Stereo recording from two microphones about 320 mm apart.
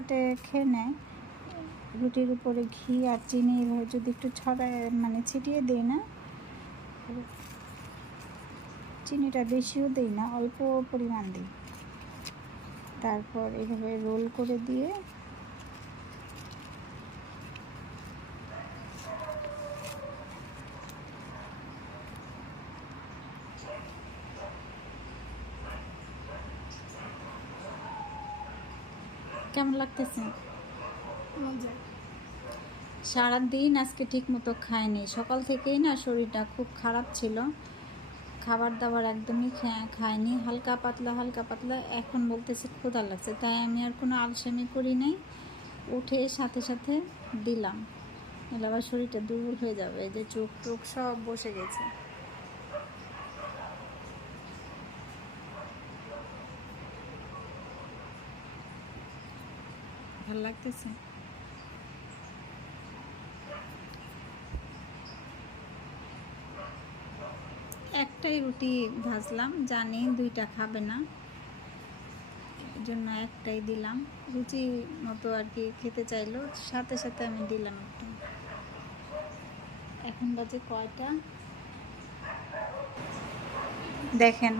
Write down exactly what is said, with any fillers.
খেয়ে নেয়। রুটির উপরে ঘি আর চিনি এভাবে যদি একটু ছড়ায় মানে ছিটিয়ে দিই না, চিনিটা বেশিও দিই না, অল্প পরিমাণ দিই। তারপর এভাবে রোল করে দিয়ে কেমন লাগতেছে? সারাদিন আজকে ঠিক মতো খাইনি, সকাল থেকেই না শরীরটা খুব খারাপ ছিল, খাবার দাবার একদমই খাইনি, হালকা পাতলা হালকা পাতলা। এখন বলতেছে ক্ষুধা লাগছে, তাই আমি আর কোনো আলসেমি করি নাই, উঠে সাথে সাথে দিলাম, এলে আবার শরীরটা দুর্বল হয়ে যাবে। এই যে চোখ টোক সব বসে গেছে। ভালো লাগতেছে? একটাই রুটি ভাজলাম, জানি দুইটা খাবে না, এই জন্য একটাই দিলাম। রুচি মতো আর কি খেতে চাইলো, সাথে সাথে আমি দিলাম একটু। এখন বাজে কয়টা দেখেন।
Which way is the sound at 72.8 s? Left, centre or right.
Centre.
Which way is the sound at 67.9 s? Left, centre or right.
Centre.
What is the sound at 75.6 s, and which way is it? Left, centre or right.
A woman's voice, centre.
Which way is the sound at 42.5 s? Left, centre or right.
Centre.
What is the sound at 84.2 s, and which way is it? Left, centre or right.
A woman's voice, centre.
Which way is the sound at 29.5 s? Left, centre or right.
Centre.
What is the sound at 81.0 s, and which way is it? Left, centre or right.
A woman's voice, centre.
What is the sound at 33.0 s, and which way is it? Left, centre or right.
A woman's voice, centre.